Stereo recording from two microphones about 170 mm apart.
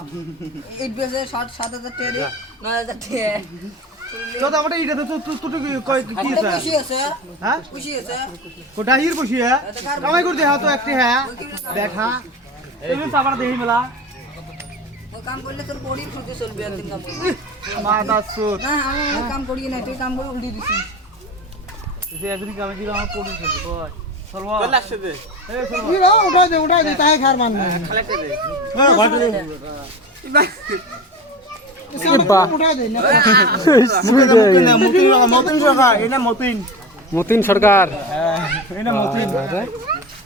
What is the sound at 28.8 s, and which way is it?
Speech, 25° left (ahead or behind).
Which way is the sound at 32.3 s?
20° left (ahead or behind).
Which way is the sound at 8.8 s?
15° right (ahead or behind).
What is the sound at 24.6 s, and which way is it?
Speech, 40° right (ahead or behind).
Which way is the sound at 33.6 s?
20° left (ahead or behind).